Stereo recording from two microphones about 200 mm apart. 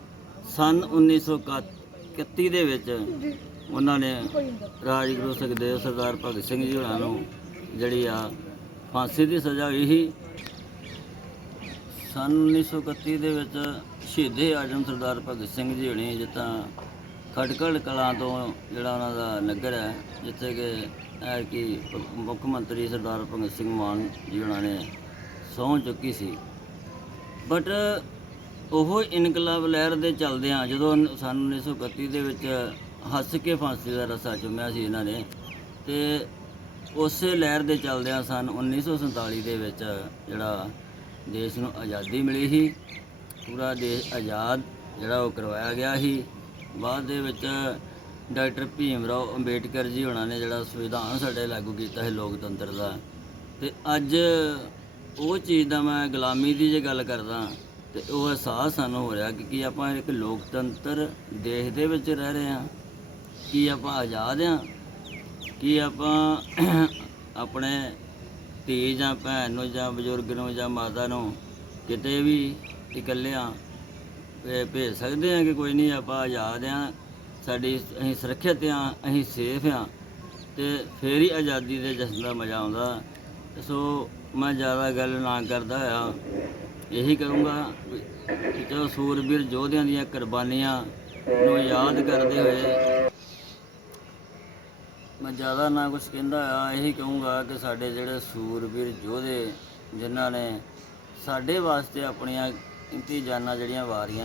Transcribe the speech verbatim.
ਸਨ ਉੱਨੀ ਸੌ ਇਕੱਤੀ ਦੇ ਵਿੱਚ ਉਹਨਾਂ ਨੇ ਰਾਜਗੁਰੂ ਸੁਖਦੇਵ ਸਰਦਾਰ ਭਗਤ ਸਿੰਘ ਜੀ ਹੋਰਾਂ ਨੂੰ ਜਿਹੜੀ ਆ ਫਾਂਸੀ ਦੀ ਸਜ਼ਾ ਹੋਈ ਸੀ। ਸਨ ਉੱਨੀ ਸੌ ਇਕੱਤੀ ਦੇ ਵਿੱਚ ਸ਼ਹੀਦੇ ਆਜ਼ਮ ਸਰਦਾਰ ਭਗਤ ਸਿੰਘ ਜੀ ਹੋਣੀ ਜਿੱਦਾਂ ਖਟਕੜ ਕਲਾਂ ਤੋਂ ਜਿਹੜਾ ਉਹਨਾਂ ਦਾ ਨਗਰ ਹੈ, ਜਿੱਥੇ ਕਿ ਹੈ ਕਿ ਮੁੱਖ ਮੰਤਰੀ ਸਰਦਾਰ ਭਗਤ ਸਿੰਘ ਮਾਨ ਜੀ ਉਹਨਾਂ ਨੇ ਸਹੁੰ ਚੁੱਕੀ ਸੀ। ਬਟ ਉਹ ਇਨਕਲਾਬ ਲਹਿਰ ਦੇ ਚੱਲਦਿਆਂ ਜਦੋਂ ਸਨ ਉੱਨੀ ਸੌ ਇਕੱਤੀ ਦੇ ਵਿੱਚ ਹੱਸ ਕੇ ਫਾਂਸੀ ਦਾ ਰੱਸਾ ਚੁੰਮਿਆ ਸੀ ਇਹਨਾਂ ਨੇ, ਅਤੇ ਉਸੇ ਲਹਿਰ ਦੇ ਚੱਲਦਿਆਂ ਸਨ ਉੱਨੀ ਸੌ ਸੰਤਾਲੀ ਦੇ ਵਿੱਚ ਜਿਹੜਾ ਦੇਸ਼ ਨੂੰ ਆਜ਼ਾਦੀ ਮਿਲੀ ਸੀ, ਪੂਰਾ ਦੇਸ਼ ਆਜ਼ਾਦ ਜਿਹੜਾ ਉਹ ਕਰਵਾਇਆ ਗਿਆ ਸੀ। ਬਾਅਦ ਦੇ ਵਿੱਚ ਡਾਕਟਰ ਭੀਮ ਰਾਓ ਅੰਬੇਡਕਰ ਜੀ ਹੋਣਾ ਨੇ ਜਿਹੜਾ ਸੰਵਿਧਾਨ ਸਾਡੇ ਲਾਗੂ ਕੀਤਾ ਹੈ ਲੋਕਤੰਤਰ ਦਾ, ਅਤੇ ਅੱਜ ਉਹ ਚੀਜ਼ ਦਾ ਮੈਂ ਗੁਲਾਮੀ ਦੀ ਜੇ ਗੱਲ ਕਰਦਾ ਅਤੇ ਉਹ ਅਹਿਸਾਸ ਸਾਨੂੰ ਹੋ ਰਿਹਾ ਕਿ ਕੀ ਆਪਾਂ ਇੱਕ ਲੋਕਤੰਤਰ ਦੇਸ਼ ਦੇ ਵਿੱਚ ਰਹਿ ਰਹੇ ਹਾਂ, ਕੀ ਆਪਾਂ ਆਜ਼ਾਦ ਹਾਂ, ਕੀ ਆਪਾਂ ਆਪਣੇ ਧੀ ਜਾਂ ਭੈਣ ਨੂੰ ਜਾਂ ਬਜ਼ੁਰਗ ਨੂੰ ਜਾਂ ਮਾਤਾ ਨੂੰ ਕਿਤੇ ਵੀ ਇਕੱਲਿਆਂ ਭੇਜ ਸਕਦੇ ਹਾਂ ਕਿ ਕੋਈ ਨਹੀਂ ਆਪਾਂ ਆਜ਼ਾਦ ਹਾਂ, ਸਾਡੀ ਅਸੀਂ ਸੁਰੱਖਿਅਤ ਹਾਂ, ਅਸੀਂ ਸੇਫ ਹਾਂ, ਅਤੇ ਫਿਰ ਹੀ ਆਜ਼ਾਦੀ ਦੇ ਜਸ਼ਨ ਦਾ ਮਜ਼ਾ ਆਉਂਦਾ। ਸੋ ਮੈਂ ਜ਼ਿਆਦਾ ਗੱਲ ਨਾ ਕਰਦਾ ਹੋਇਆ ਇਹੀ ਕਰੂੰਗਾ ਕਿ ਚਲੋ ਸੂਰਬੀਰ ਯੋਧਿਆਂ ਦੀਆਂ ਕੁਰਬਾਨੀਆਂ ਨੂੰ ਯਾਦ ਕਰਦੇ ਹੋਏ ਮੈਂ ਜ਼ਿਆਦਾ ਨਾ ਕੁਛ ਕਹਿੰਦਾ ਹੋਇਆ ਇਹੀ ਕਹੂੰਗਾ ਕਿ ਸਾਡੇ ਜਿਹੜੇ ਸੂਰਬੀਰ ਯੋਧੇ ਜਿਨ੍ਹਾਂ ਨੇ ਸਾਡੇ ਵਾਸਤੇ ਆਪਣੀਆਂ ਕੀਮਤੀ ਜਾਨਾਂ ਜਿਹੜੀਆਂ ਵਾਰੀਆਂ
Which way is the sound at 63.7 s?
Centre (ahead or behind).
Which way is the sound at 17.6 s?
Centre (ahead or behind).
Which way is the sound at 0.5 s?
Centre (ahead or behind).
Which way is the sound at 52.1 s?
25° left (ahead or behind).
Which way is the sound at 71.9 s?
Centre (ahead or behind).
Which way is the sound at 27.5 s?
Centre (ahead or behind).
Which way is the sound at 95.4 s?
15° left (ahead or behind).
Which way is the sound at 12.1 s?
Centre (ahead or behind).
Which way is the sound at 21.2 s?
Centre (ahead or behind).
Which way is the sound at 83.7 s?
Centre (ahead or behind).